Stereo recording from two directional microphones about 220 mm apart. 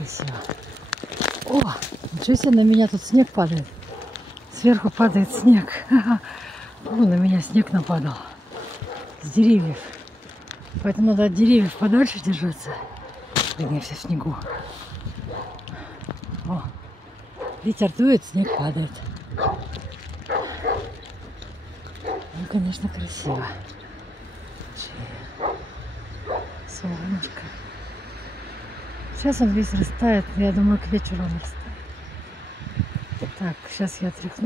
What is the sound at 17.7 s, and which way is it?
Speech, 10° right (ahead or behind).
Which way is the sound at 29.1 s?
10° right (ahead or behind).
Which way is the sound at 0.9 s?
5° left (ahead or behind).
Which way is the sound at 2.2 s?
15° right (ahead or behind).